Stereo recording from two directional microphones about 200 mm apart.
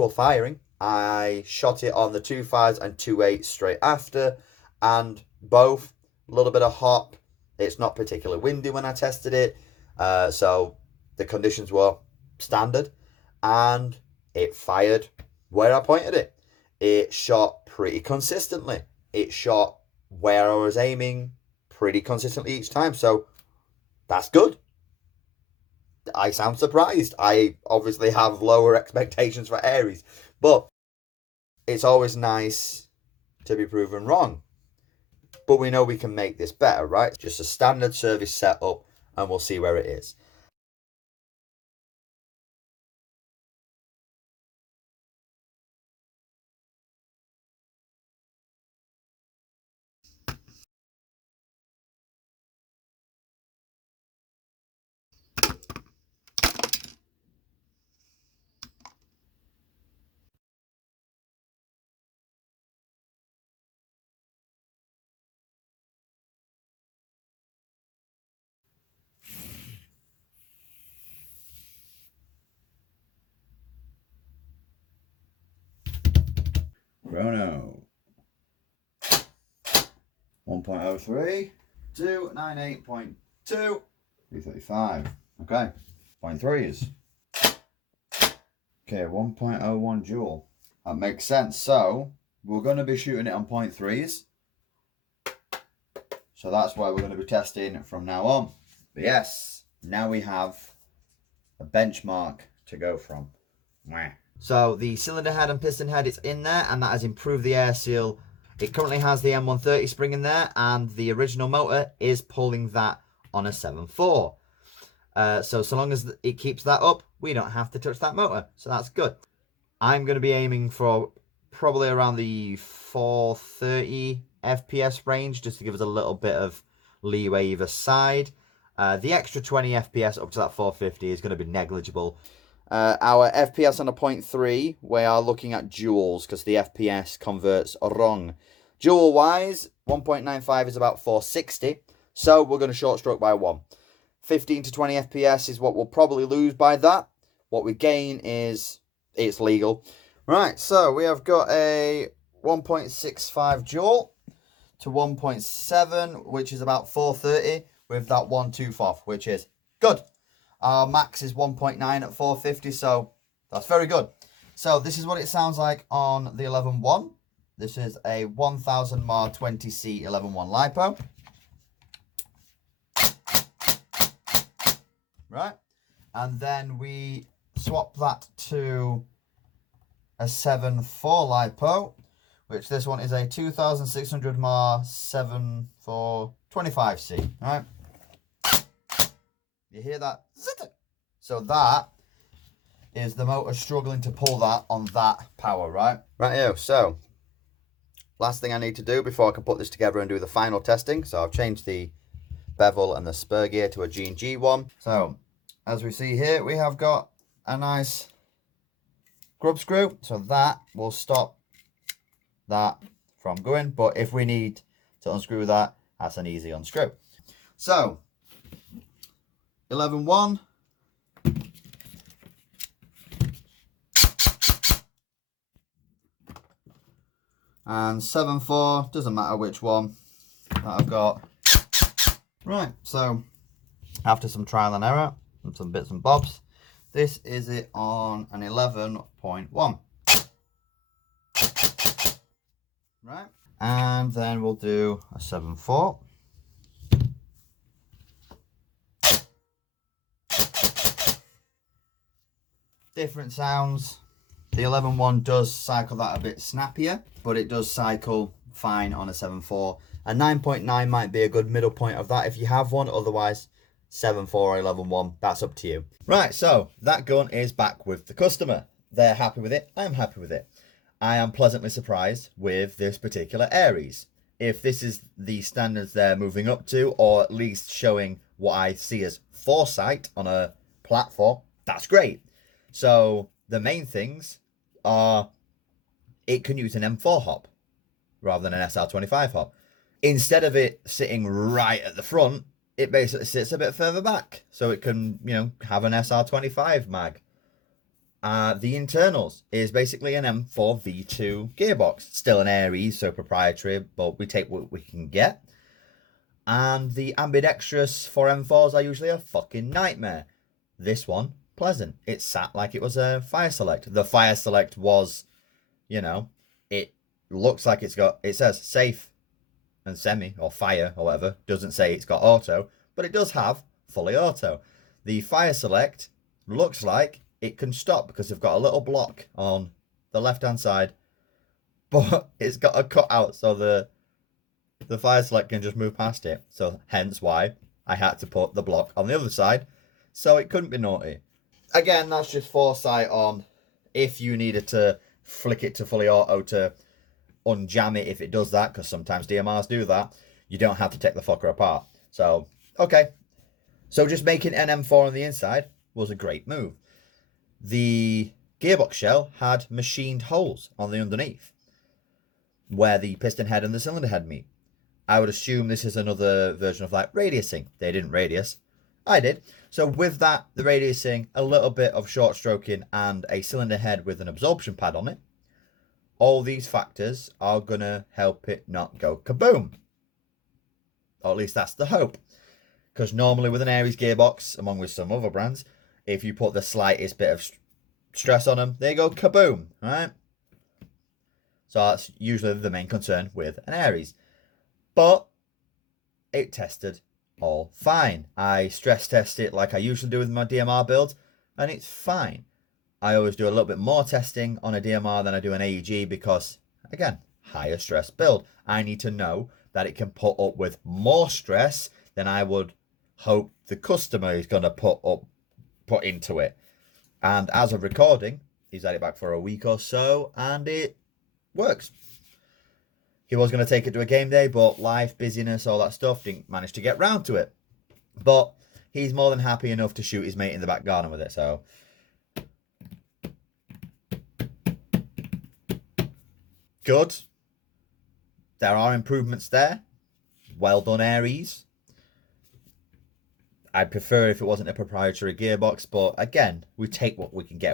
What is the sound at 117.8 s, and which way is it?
Speech, 30° right (ahead or behind).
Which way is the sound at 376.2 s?
40° right (ahead or behind).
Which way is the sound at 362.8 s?
45° right (ahead or behind).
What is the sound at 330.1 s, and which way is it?
Speech, 40° right (ahead or behind).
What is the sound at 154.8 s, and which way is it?
Speech, 5° right (ahead or behind).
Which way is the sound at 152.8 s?
20° right (ahead or behind).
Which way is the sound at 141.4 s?
5° right (ahead or behind).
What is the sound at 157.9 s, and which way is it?
Speech, 15° right (ahead or behind).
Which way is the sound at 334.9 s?
40° right (ahead or behind).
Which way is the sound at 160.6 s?
20° right (ahead or behind).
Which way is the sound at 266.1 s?
40° right (ahead or behind).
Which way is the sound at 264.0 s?
15° left (ahead or behind).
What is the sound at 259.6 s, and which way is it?
Speech, 20° left (ahead or behind).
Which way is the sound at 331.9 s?
40° right (ahead or behind).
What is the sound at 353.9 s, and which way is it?
Speech, 45° right (ahead or behind).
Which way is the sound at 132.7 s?
5° right (ahead or behind).